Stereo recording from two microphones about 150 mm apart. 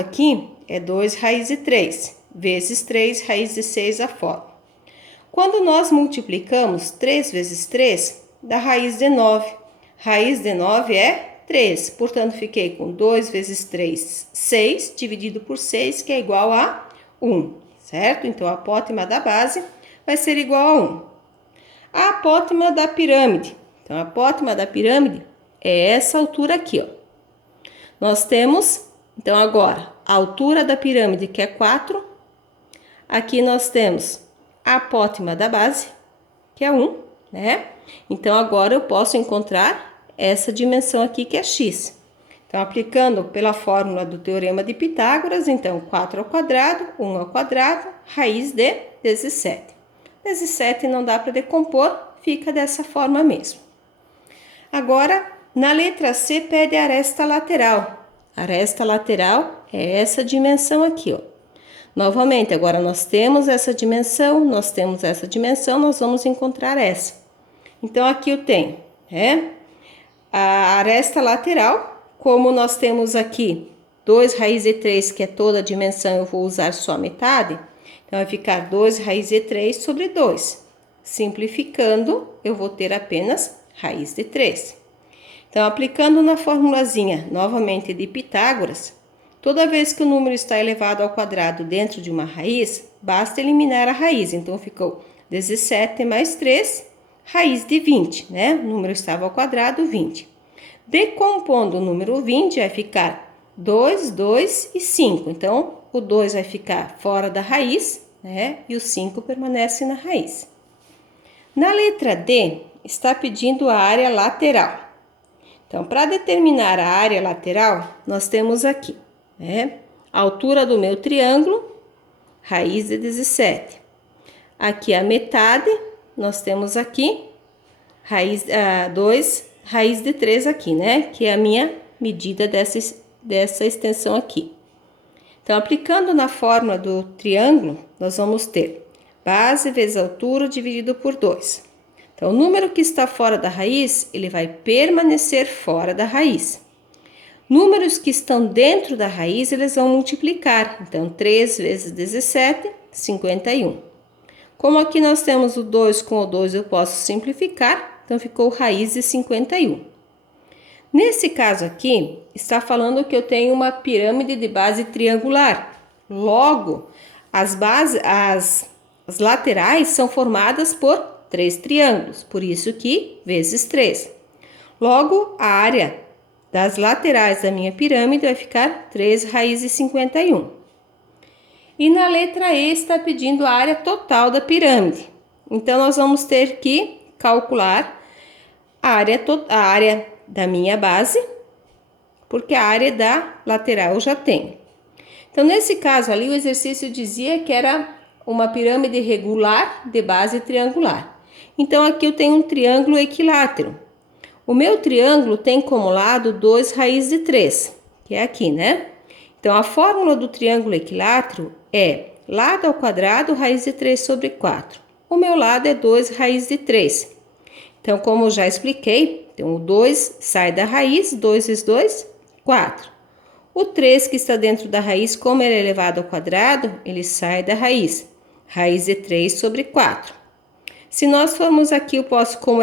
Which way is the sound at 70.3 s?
45° left (ahead or behind).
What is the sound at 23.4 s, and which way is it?
Speech, 45° left (ahead or behind).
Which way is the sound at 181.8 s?
40° left (ahead or behind).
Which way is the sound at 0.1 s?
50° left (ahead or behind).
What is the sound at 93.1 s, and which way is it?
A woman's voice, 45° left (ahead or behind).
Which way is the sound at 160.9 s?
50° left (ahead or behind).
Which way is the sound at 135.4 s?
45° left (ahead or behind).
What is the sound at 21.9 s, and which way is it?
A woman's voice, 45° left (ahead or behind).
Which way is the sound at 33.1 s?
50° left (ahead or behind).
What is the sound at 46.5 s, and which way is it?
A woman's voice, 45° left (ahead or behind).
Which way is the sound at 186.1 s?
40° left (ahead or behind).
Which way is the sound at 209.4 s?
45° left (ahead or behind).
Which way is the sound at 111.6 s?
50° left (ahead or behind).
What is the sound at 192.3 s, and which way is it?
A woman's voice, 40° left (ahead or behind).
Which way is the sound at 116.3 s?
40° left (ahead or behind).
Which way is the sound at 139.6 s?
45° left (ahead or behind).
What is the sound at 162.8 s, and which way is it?
A woman's voice, 40° left (ahead or behind).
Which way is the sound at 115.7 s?
40° left (ahead or behind).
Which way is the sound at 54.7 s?
50° left (ahead or behind).